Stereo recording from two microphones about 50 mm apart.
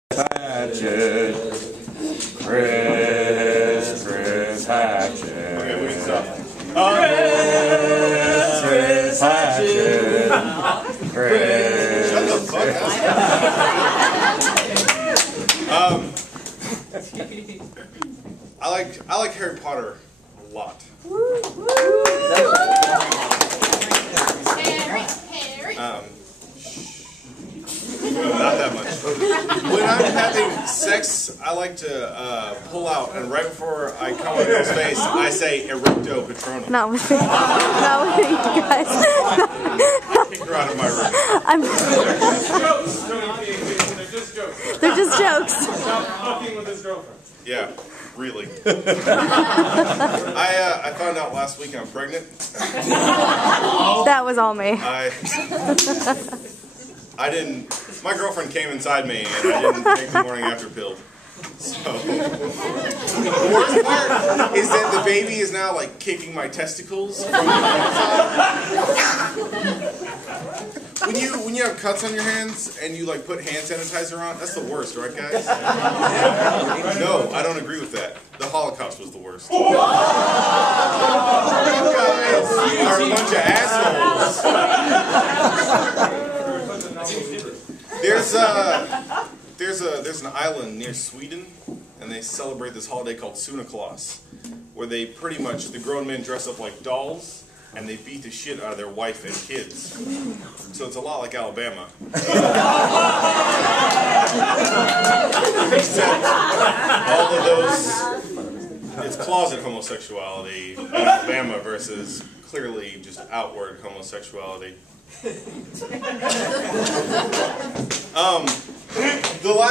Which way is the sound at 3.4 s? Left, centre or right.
Right.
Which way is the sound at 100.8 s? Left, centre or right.
Centre.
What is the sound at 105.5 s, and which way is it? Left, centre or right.
Speech, left.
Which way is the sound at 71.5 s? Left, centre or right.
Centre.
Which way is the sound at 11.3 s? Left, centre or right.
Right.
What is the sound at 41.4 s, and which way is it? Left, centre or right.
Speech, left.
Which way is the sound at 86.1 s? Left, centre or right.
Centre.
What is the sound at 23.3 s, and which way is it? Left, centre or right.
Bird, left.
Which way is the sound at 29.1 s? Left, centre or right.
Centre.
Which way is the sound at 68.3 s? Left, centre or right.
Left.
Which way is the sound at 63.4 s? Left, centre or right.
Centre.